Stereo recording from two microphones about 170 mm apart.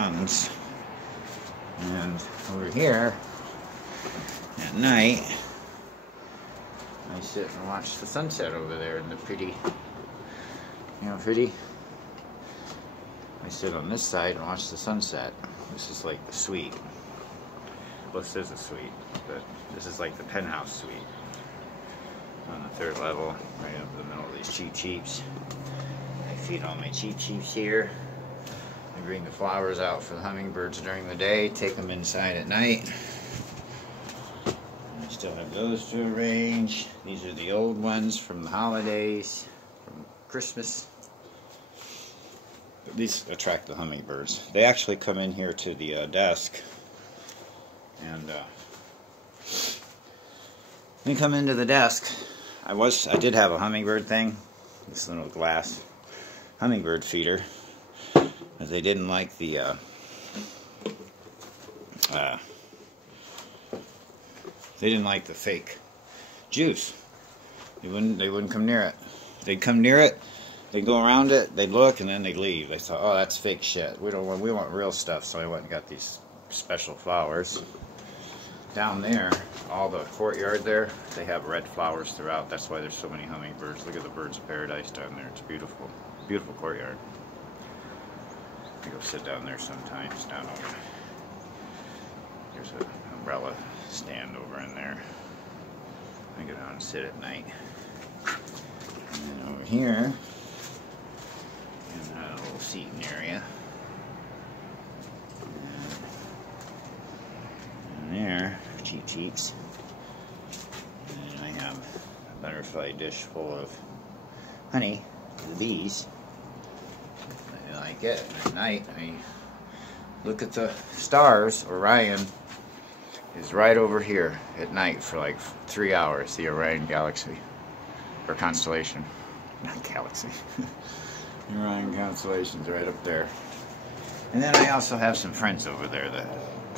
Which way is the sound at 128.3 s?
5° right (ahead or behind).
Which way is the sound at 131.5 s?
35° right (ahead or behind).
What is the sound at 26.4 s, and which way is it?
Speech, 10° right (ahead or behind).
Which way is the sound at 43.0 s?
45° right (ahead or behind).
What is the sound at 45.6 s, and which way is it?
Speech, 35° right (ahead or behind).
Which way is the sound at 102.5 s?
5° right (ahead or behind).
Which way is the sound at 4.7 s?
60° right (ahead or behind).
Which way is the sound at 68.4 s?
20° right (ahead or behind).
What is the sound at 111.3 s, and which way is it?
Music, 20° right (ahead or behind).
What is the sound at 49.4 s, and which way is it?
Sniff, 35° right (ahead or behind).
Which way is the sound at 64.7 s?
45° right (ahead or behind).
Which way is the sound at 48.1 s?
25° right (ahead or behind).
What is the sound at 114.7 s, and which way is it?
Speech, 20° right (ahead or behind).